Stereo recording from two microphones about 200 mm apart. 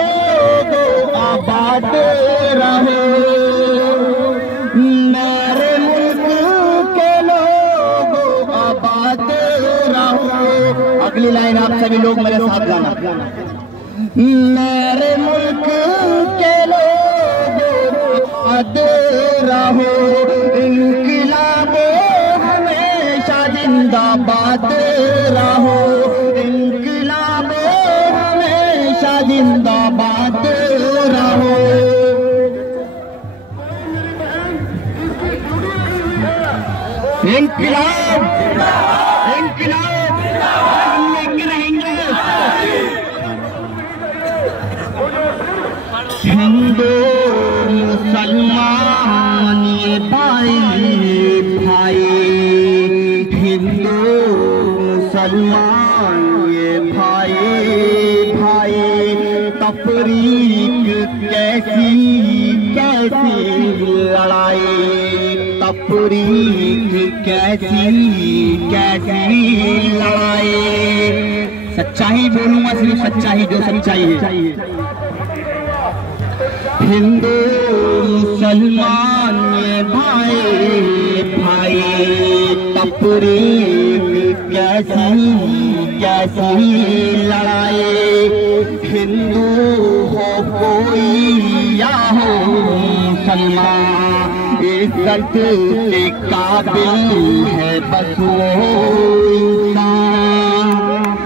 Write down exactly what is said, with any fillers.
आबाद रहे मेरे मुल्क के लोग आबाद रहो। अगली लाइन आप सभी लोग मेरे साथ गाना। मेरे मुल्क के लोग आबाद रहो, इनकलाब हमेशा जिंदाबाद रहो, इनकलाब हमेशा जिंदाबाद रहो। इनकलाब इनकलाब लेके रहेंगे। हिंदू मुसलमान ये भाई भाई, हिंदू मुसलमान ये भाई भाई, तफरीक कैसी कैसी लड़ाई, तफरीक कैसी कैसी लड़ाई। सच्चाई बोलूंगा, सिर्फ सच्चाई, जो सच्चाई है। हिंदू मुसलमान ये भाई भाई, तफरीक कैसी कैसी लड़ाई। हिंदू हो कोई या हो मुसलमान, इज्जत के काबिल है बस वो इंसान।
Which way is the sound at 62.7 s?
35° right (ahead or behind).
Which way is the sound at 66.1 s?
50° right (ahead or behind).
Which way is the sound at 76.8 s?
50° right (ahead or behind).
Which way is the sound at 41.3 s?
50° right (ahead or behind).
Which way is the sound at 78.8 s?
45° right (ahead or behind).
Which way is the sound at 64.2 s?
40° right (ahead or behind).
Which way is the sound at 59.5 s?
50° right (ahead or behind).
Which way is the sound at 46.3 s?
45° right (ahead or behind).